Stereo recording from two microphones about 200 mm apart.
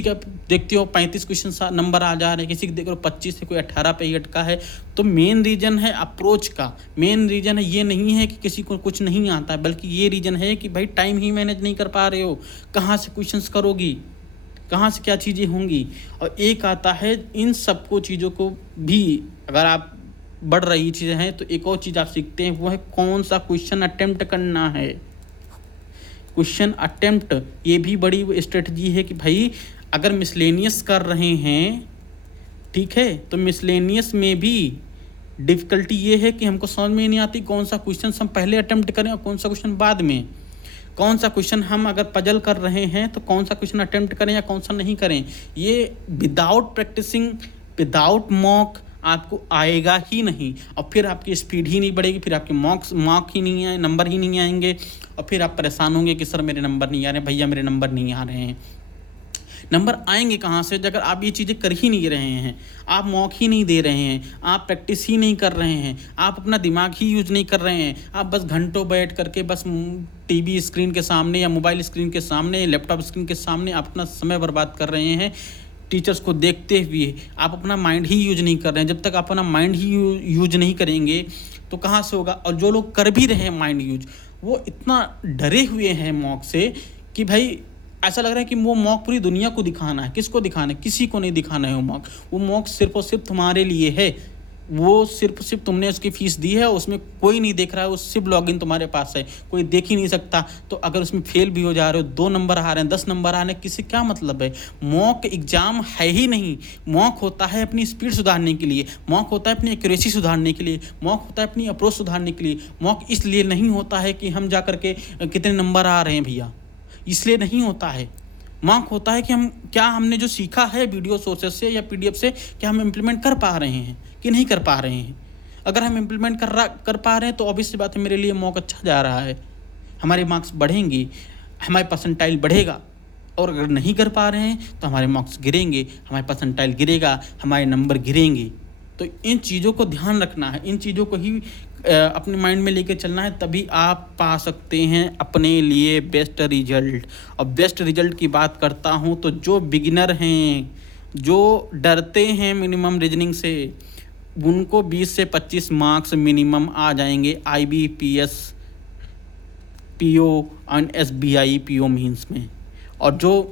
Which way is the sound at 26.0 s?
45° left (ahead or behind).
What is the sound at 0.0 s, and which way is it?
A man's voice, 45° left (ahead or behind).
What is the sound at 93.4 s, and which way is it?
Speech, 45° left (ahead or behind).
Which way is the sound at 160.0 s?
50° left (ahead or behind).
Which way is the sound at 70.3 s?
45° left (ahead or behind).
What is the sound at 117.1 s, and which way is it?
A woman's voice, 45° left (ahead or behind).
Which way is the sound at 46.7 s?
55° left (ahead or behind).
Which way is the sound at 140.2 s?
50° left (ahead or behind).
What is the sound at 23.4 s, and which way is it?
Speech, 45° left (ahead or behind).